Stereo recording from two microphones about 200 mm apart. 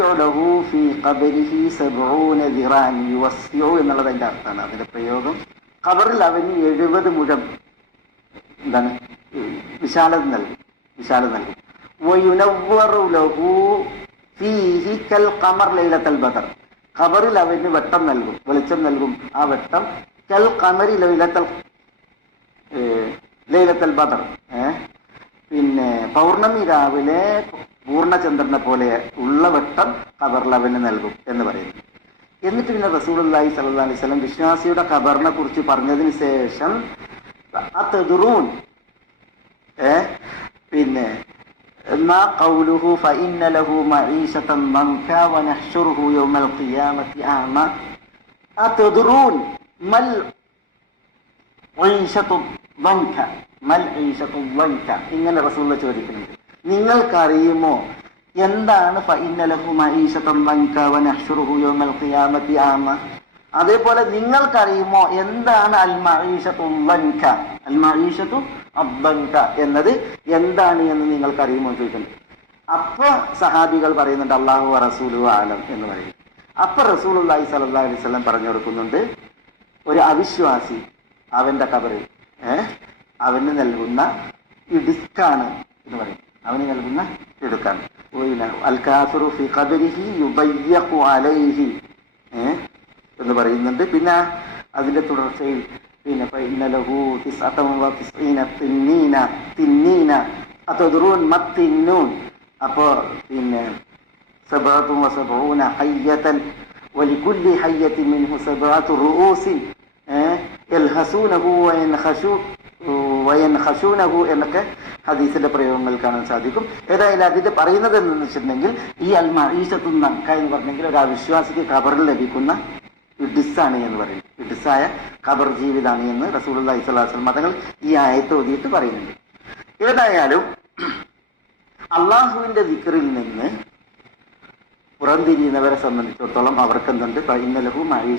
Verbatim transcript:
ലഹു ഫീ ഖബരിഹി സബ്ഊന ദിറാൻ യുവസ്സിഉ എന്നുള്ളത് അതിന്റെ അർത്ഥമാണ്. അതിന്റെ പ്രയോഗം ഖബറിൽ അവന് എഴുപത് മുഴം എന്താണ് വിശാലത നൽകും വിശാലത നൽകും വയുനവ്വറു ലഹു ഫീഹി കൽ ഖമർ ലൈലത്തുൽ ബദർ. ഖബറിൽ അവന് വെട്ടം നൽകും, വെളിച്ചം നൽകും. ആ വെട്ടം കൽ ഖമരി ലൈലത്തുൽ ലൈലത്തുൽ ബദർ, ഏഹ് പിന്നെ പൗർണമി രാവിലെ പൂർണ്ണചന്ദ്രനെ പോലെ ഉള്ള വെട്ടം ഖബറിൽ അവന് നൽകും എന്ന് പറയുന്നു. എന്നിട്ട് പിന്നെ റസൂലുള്ളാഹി സ്വല്ലല്ലാഹു അലൈഹി വസല്ലം വിശ്വാസിയുടെ ഖബറിനെ കുറിച്ച് പറഞ്ഞതിന് ശേഷം അതദ്റൂൻ ഏഹ് പിന്നെ മാ ഖൗലുഹു ഫഇന്ന ലഹു മഈശതൻ ദൻകാ വനഹ്ശുറുഹു യൗമൽ ഖിയാമത്തി അഅമ അതദ്റൂൻ മൽ ഈശതു ദൻക മൽ ഈശതു ദൻക. ഇങ്ങനെ റസൂലുള്ള ചോദിക്കുന്നുണ്ട്, നിങ്ങൾക്കറിയുമോ എന്താണ് ഫഇന്ന ലഹു മഈശതൻ ദൻക വനഹ്ശുറുഹു യൗമൽ ഖിയാമത്തി അഅമ? അതേപോലെ നിങ്ങൾക്കറിയുമോ എന്താണ് അൽ മഈശതു ദൻക, അൽ മഈശതു അദ്ദൻക എന്നത് എന്താണ് എന്ന് നിങ്ങൾക്കറിയുമോ ചോദിക്കുന്നുണ്ട്. അപ്പൊ സഹാബികൾ പറയുന്നുണ്ട് അല്ലാഹു വറസൂലുഹു അഅലം എന്ന് പറയും. അപ്പൊ റസൂലുള്ളാഹി സ്വല്ലല്ലാഹു അലൈഹി വസല്ലം പറഞ്ഞു കൊടുക്കുന്നുണ്ട്, ഒരു അവിശ്വാസി അവന്റെ ഖബറിൽ ഏഹ് അവന് നൽകുന്ന ഇടുക്കാണ് എന്ന് പറയും. അവന് നൽകുന്ന ഇടുക്കാണ്. അൽ കാഫിറു ഫി ഖബരിഹി യുബയ്യഖു അലൈഹി ഏഹ് എന്ന് പറയുന്നുണ്ട്. പിന്നെ അതിന്റെ തുടർച്ചയിൽ പിന്നെ ഫഇന്ന ലഹു തിസ്അത വതിസ്ഈന തിന്നീന തിന്നീന അതദ്റൂൻ മത്തിന്നൂൻ. അപ്പോ പിന്നെ സബഅതു വസബഊന ഹയ്യതൻ വലികുല്ലി ഹയ്യത്തിൻ മിൻഹു സബഅതു റൂഊസിൻ യൽഹസൂനഹു വയൻഖശൂ വയൻഖശൂനഹു എന്നൊക്കെ ഹദീസിന്റെ പ്രയോഗങ്ങൾ കാണാൻ സാധിക്കും. ഏതായാലും അതിന്റെ പറയുന്നത് എന്ന് വെച്ചിട്ടുണ്ടെങ്കിൽ ഈ അൽ മഈശത്തു ദൻക എന്ന് പറഞ്ഞെങ്കിൽ ഒരു അവിശ്വാസിക്ക് ഖബറിൽ ലഭിക്കുന്ന ഇഡിസാണ് എന്ന് പറയും. ഇഡിസായ ഖബർ ജീവിതാണ് എന്ന് റസൂലുള്ളാഹി സ്വല്ലല്ലാഹു അലൈഹി വസല്ലം തങ്ങൾ ഈ ആയത്ത് ഓതിയിട്ട് പറയുന്നുണ്ട്. ഏതായാലും അള്ളാഹുവിന്റെ ദിക്റിൽ നിന്ന് പുറംതിരിയുന്നവരെ സംബന്ധിച്ചിടത്തോളം അവർക്ക് എന്തുണ്ട്? ഫഇന്ന ലഹു മഈശ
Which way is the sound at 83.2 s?
55° left (ahead or behind).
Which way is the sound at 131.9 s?
60° left (ahead or behind).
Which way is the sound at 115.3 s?
55° left (ahead or behind).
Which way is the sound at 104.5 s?
50° left (ahead or behind).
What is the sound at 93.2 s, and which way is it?
A man's voice, 55° left (ahead or behind).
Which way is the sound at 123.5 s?
55° left (ahead or behind).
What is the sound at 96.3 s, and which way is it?
Speech, 50° left (ahead or behind).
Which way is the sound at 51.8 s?
55° left (ahead or behind).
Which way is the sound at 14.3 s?
60° left (ahead or behind).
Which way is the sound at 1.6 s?
55° left (ahead or behind).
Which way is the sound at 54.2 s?
60° left (ahead or behind).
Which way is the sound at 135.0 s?
60° left (ahead or behind).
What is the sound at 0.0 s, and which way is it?
Radio, 50° left (ahead or behind).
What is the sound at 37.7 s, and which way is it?
Speech, 60° left (ahead or behind).